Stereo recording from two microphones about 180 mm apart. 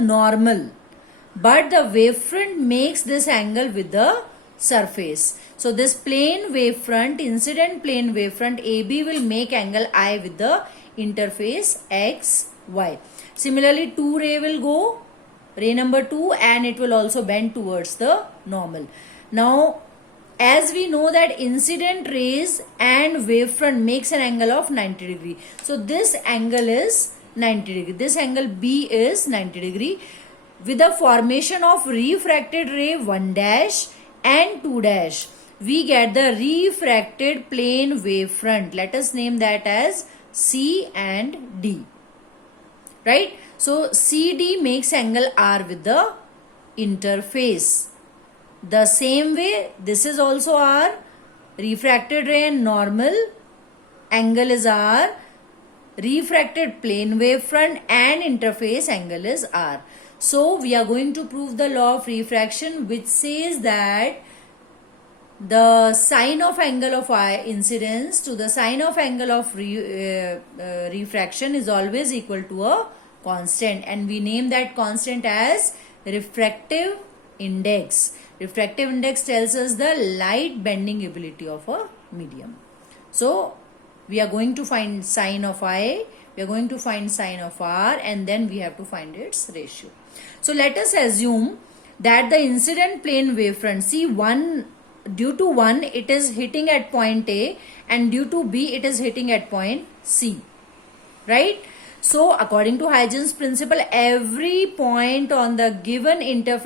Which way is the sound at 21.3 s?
45° left (ahead or behind).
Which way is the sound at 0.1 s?
50° left (ahead or behind).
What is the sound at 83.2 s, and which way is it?
A woman's voice, 45° left (ahead or behind).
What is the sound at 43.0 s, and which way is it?
A woman's voice, 50° left (ahead or behind).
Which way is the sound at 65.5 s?
45° left (ahead or behind).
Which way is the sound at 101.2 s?
50° left (ahead or behind).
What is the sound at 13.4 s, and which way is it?
A woman's voice, 45° left (ahead or behind).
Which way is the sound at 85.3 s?
45° left (ahead or behind).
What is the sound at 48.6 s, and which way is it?
A woman's voice, 45° left (ahead or behind).